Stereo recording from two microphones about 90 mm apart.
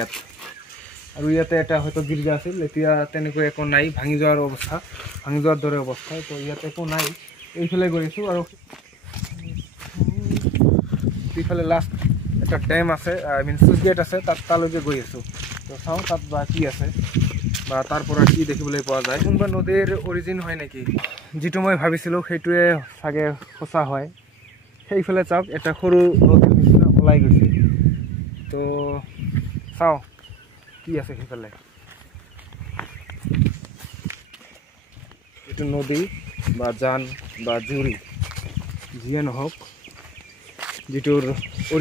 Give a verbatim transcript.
আৰু ইয়াতে এটা হয়তো গিৰ্জা আছিল, এতিয়া তেনেকৈ একো নাই, ভাঙি যোৱাৰ অৱস্থা, ভাঙি যোৱাৰ দৰে অৱস্থা। তো ইয়াতে একো নাই, এইফালে গৈ আছোঁ। আৰু এইফালে লাষ্ট এটা ডেম আছে, আই মিন চুইচ গেট আছে, তাত তালৈকে গৈ আছোঁ। তো চাওঁ তাত বা কি আছে বা তাৰ পৰা কি দেখিবলৈ পোৱা যায়। কোনোবা নদীৰ অৰিজিন হয় নেকি, যিটো মই ভাবিছিলোঁ সেইটোৱে চাগে সঁচা হয়। সেইফালে চাওক, এটা সৰু নদীৰ নিচিনা ওলাই গৈছে। তো চাওঁ কি আছে সেইফালে। এইটো নদী বা জান বা জুৰি যিয়ে নহওক, যিটোৰ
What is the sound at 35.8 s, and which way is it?
Speech, 45° left (ahead or behind).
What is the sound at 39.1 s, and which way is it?
Speech, 55° left (ahead or behind).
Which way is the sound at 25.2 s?
10° right (ahead or behind).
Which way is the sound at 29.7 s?
15° left (ahead or behind).